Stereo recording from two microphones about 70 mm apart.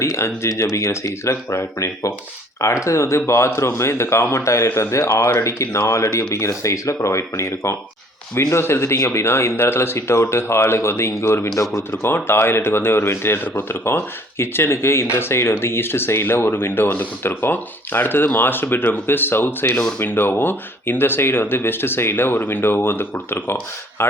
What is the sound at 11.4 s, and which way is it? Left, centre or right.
Speech, left.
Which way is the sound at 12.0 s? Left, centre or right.
Left.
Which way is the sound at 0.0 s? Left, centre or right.
Left.